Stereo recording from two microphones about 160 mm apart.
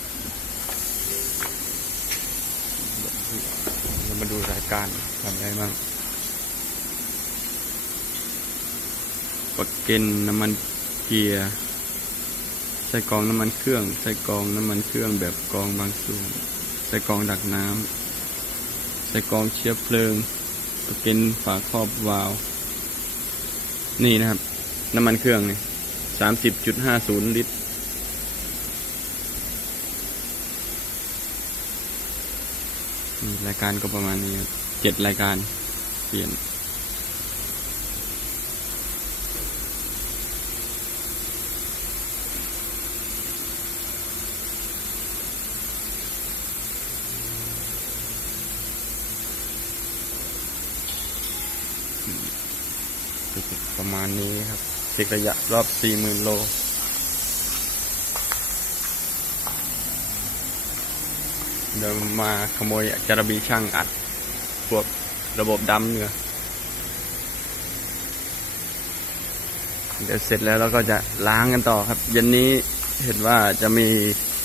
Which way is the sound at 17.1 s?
10° right (ahead or behind).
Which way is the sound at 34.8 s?
35° right (ahead or behind).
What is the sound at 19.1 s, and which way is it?
Speech, 30° right (ahead or behind).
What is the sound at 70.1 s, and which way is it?
Speech, 20° right (ahead or behind).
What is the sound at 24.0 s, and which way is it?
Speech, 40° right (ahead or behind).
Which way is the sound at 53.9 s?
15° right (ahead or behind).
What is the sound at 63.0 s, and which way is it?
Speech, 5° right (ahead or behind).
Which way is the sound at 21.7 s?
15° right (ahead or behind).